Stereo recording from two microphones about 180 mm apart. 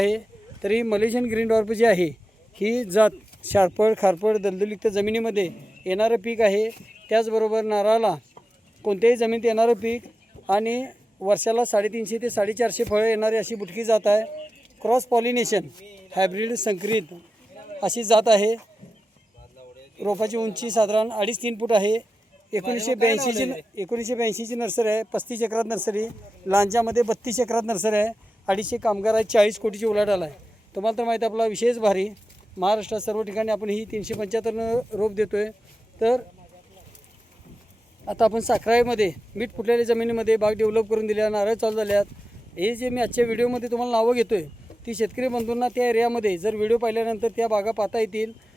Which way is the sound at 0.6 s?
5° right (ahead or behind).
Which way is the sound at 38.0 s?
5° right (ahead or behind).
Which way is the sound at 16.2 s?
20° right (ahead or behind).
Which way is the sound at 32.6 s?
5° right (ahead or behind).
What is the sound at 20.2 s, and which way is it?
Speech, 20° right (ahead or behind).